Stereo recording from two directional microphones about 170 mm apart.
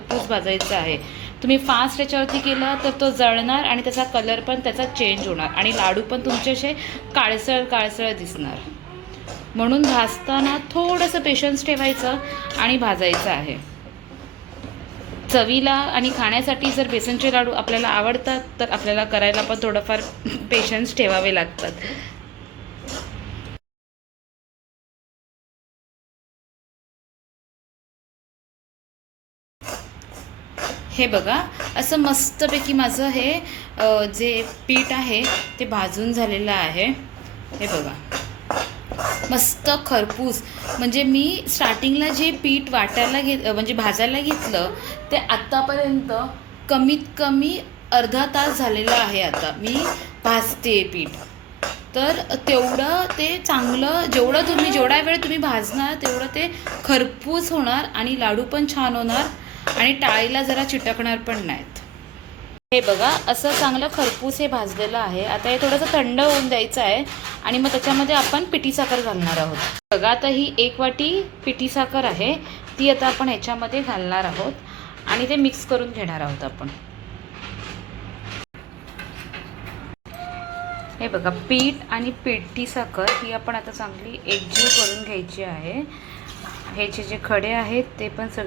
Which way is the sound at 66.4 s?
Centre (ahead or behind).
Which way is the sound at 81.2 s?
5° left (ahead or behind).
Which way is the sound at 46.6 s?
5° right (ahead or behind).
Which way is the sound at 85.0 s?
Centre (ahead or behind).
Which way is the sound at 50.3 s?
10° right (ahead or behind).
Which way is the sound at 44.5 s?
5° right (ahead or behind).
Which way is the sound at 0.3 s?
10° right (ahead or behind).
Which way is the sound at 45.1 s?
20° right (ahead or behind).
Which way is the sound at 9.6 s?
10° right (ahead or behind).